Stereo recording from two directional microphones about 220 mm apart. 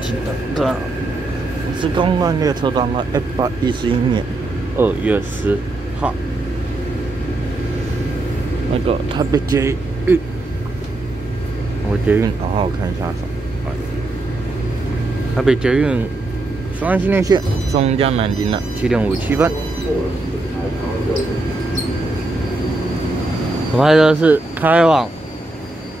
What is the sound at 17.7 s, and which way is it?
Speech, 30° right (ahead or behind).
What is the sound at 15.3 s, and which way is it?
Speech, 5° right (ahead or behind).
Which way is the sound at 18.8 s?
5° right (ahead or behind).